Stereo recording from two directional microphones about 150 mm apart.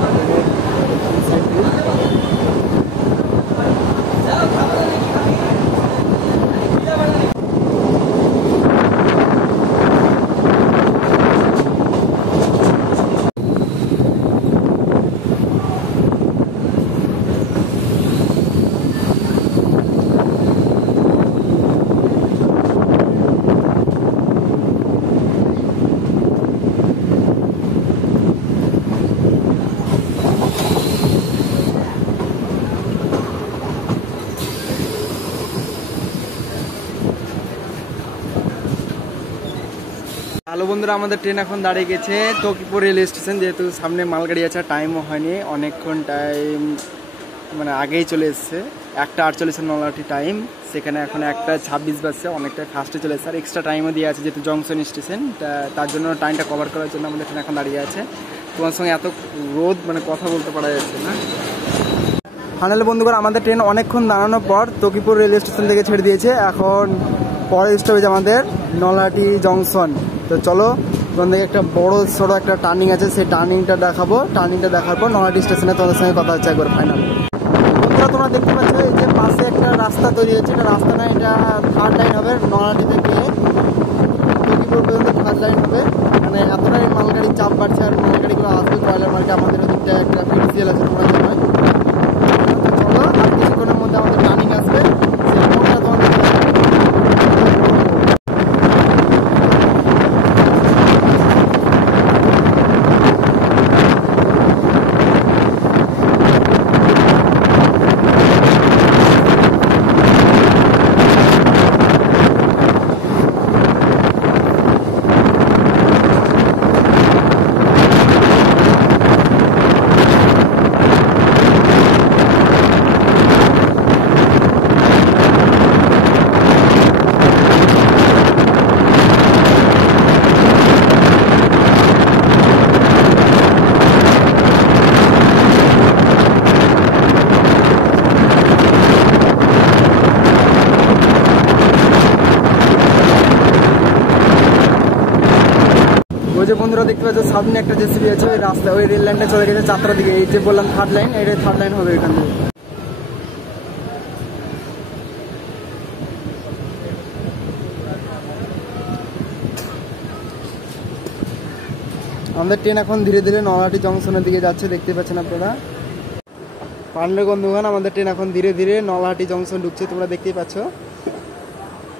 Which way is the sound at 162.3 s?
30° left (ahead or behind).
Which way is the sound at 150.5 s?
15° left (ahead or behind).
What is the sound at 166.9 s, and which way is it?
Speech, 5° left (ahead or behind).